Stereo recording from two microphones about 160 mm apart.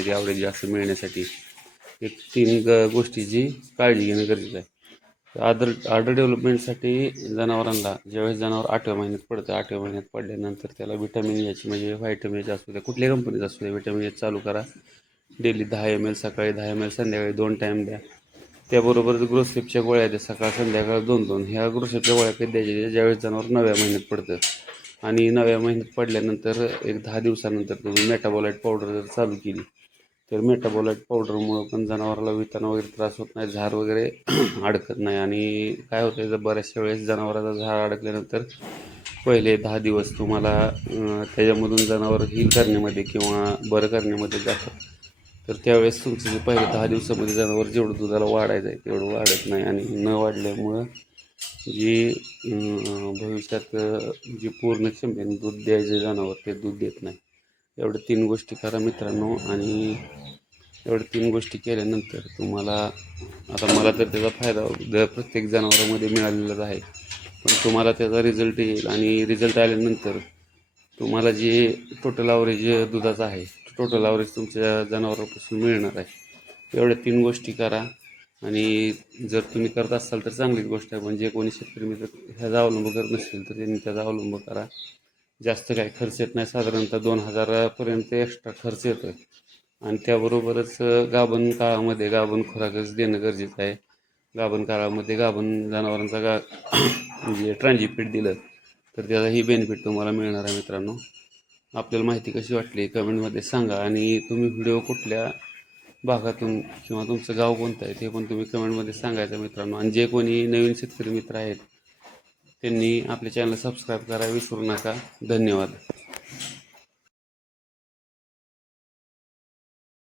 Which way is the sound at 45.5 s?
5° right (ahead or behind).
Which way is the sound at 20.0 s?
10° right (ahead or behind).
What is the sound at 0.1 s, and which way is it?
Speech, 5° right (ahead or behind).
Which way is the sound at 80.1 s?
15° right (ahead or behind).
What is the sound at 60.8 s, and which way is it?
Speech, 5° right (ahead or behind).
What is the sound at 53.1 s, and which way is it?
Speech, 15° right (ahead or behind).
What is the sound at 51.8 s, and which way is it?
Speech, 5° right (ahead or behind).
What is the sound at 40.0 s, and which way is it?
Speech, 15° right (ahead or behind).